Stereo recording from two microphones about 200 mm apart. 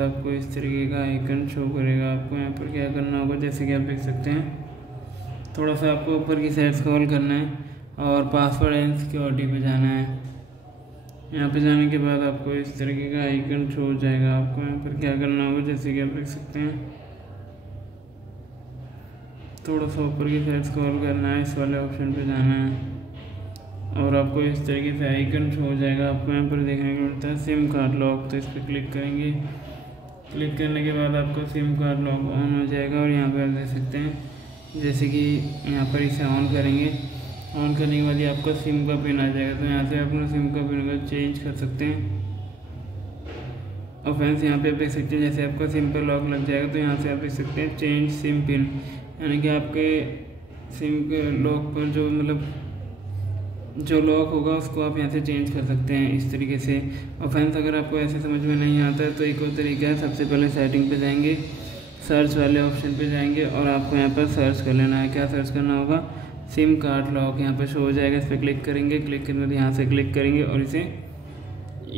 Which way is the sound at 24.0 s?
55° right (ahead or behind).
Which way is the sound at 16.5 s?
55° right (ahead or behind).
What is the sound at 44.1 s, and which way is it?
A man's voice, 55° right (ahead or behind).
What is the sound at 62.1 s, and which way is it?
A man's voice, 55° right (ahead or behind).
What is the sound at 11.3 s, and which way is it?
A man's voice, 55° right (ahead or behind).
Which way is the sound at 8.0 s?
50° right (ahead or behind).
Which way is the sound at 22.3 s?
55° right (ahead or behind).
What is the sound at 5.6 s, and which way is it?
Mantra, 60° right (ahead or behind).